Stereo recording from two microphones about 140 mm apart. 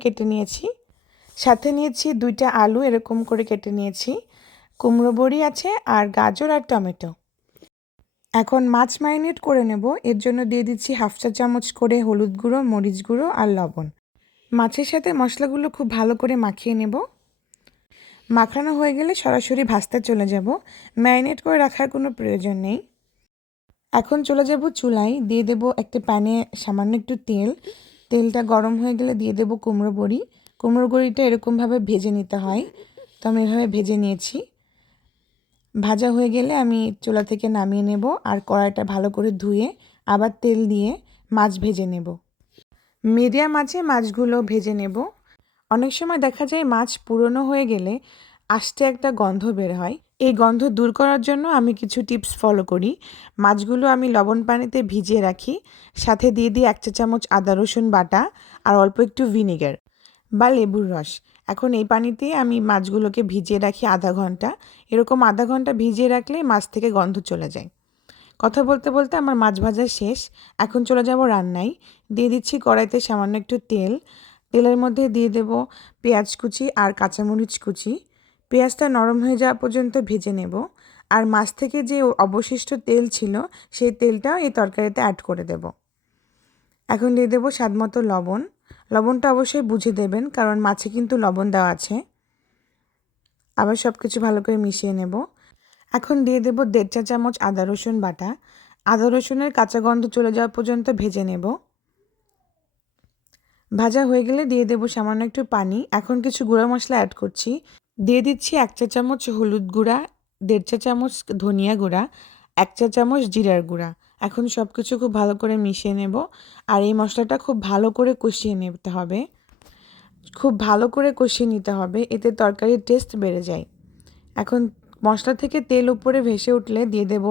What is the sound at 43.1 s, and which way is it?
A woman's voice, 25° left (ahead or behind).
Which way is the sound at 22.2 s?
45° left (ahead or behind).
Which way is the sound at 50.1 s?
50° left (ahead or behind).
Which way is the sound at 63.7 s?
55° left (ahead or behind).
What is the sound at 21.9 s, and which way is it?
A woman's voice, 30° left (ahead or behind).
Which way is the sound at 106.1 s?
40° left (ahead or behind).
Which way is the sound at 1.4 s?
30° left (ahead or behind).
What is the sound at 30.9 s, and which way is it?
A woman's voice, 40° left (ahead or behind).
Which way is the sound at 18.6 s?
30° left (ahead or behind).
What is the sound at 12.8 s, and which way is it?
Speech, 35° left (ahead or behind).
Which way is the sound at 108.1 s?
55° left (ahead or behind).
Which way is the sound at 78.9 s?
25° left (ahead or behind).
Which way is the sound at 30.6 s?
20° left (ahead or behind).